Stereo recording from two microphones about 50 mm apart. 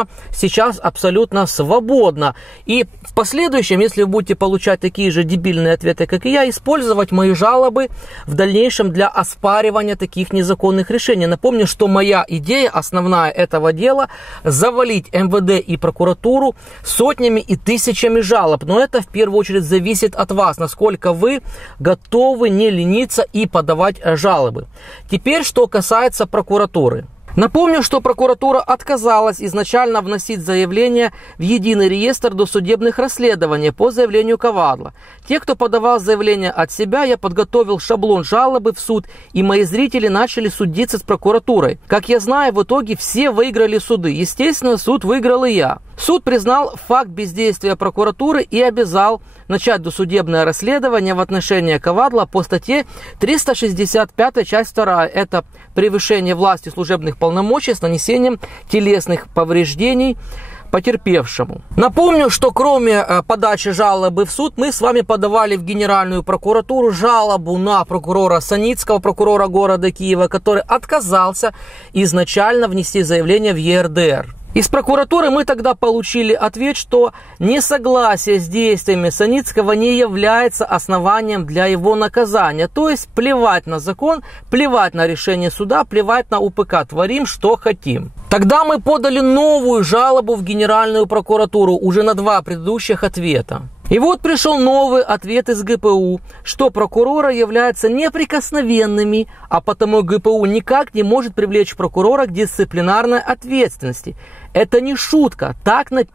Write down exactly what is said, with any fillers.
сейчас абсолютно свободно. И в последующем, если вы будете получать такие же дебильные ответы, как и я, использовать мои жалобы в дальнейшем для оспаривания таких незаконных решений. Напомню, что моя идея основная этого дела — завалить эм вэ дэ и прокуратуру сотнями и тысячами жалоб. Но это в первую очередь зависит от вас, насколько вы готовы не лениться и подавать жалобы. Теперь, что касается прокуратуры. Напомню, что прокуратура отказалась изначально вносить заявление в единый реестр досудебных расследований по заявлению Ковадла. Те, кто подавал заявление от себя, я подготовил шаблон жалобы в суд, и мои зрители начали судиться с прокуратурой. Как я знаю, в итоге все выиграли суды. Естественно, суд выиграл и я. Суд признал факт бездействия прокуратуры и обязал начать досудебное расследование в отношении Ковадла по статье триста шестьдесят пять, часть вторая. Это превышение власти служебных полномочий с нанесением телесных повреждений потерпевшему. Напомню, что кроме подачи жалобы в суд, мы с вами подавали в Генеральную прокуратуру жалобу на прокурора Саницкого, прокурора города Киева, который отказался изначально внести заявление в е эр дэ эр. Из прокуратуры мы тогда получили ответ, что несогласие с действиями Саницкого не является основанием для его наказания. То есть плевать на закон, плевать на решение суда, плевать на у пэ ка, творим, что хотим. Тогда мы подали новую жалобу в Генеральную прокуратуру уже на два предыдущих ответа. И вот пришел новый ответ из гэ пэ у, что прокурора являются неприкосновенными, а потому гэ пэ у никак не может привлечь прокурора к дисциплинарной ответственности. Это не шутка, так написано.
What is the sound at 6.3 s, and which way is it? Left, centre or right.
Speech, centre.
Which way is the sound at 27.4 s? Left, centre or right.
Right.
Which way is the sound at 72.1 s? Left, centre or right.
Centre.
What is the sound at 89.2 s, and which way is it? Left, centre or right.
Speech, centre.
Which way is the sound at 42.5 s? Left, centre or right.
Right.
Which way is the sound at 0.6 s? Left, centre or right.
Centre.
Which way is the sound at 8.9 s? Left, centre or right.
Centre.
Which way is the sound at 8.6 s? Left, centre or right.
Centre.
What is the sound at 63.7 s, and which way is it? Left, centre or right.
Speech, centre.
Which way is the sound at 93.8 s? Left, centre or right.
Right.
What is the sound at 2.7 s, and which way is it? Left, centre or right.
Speech, centre.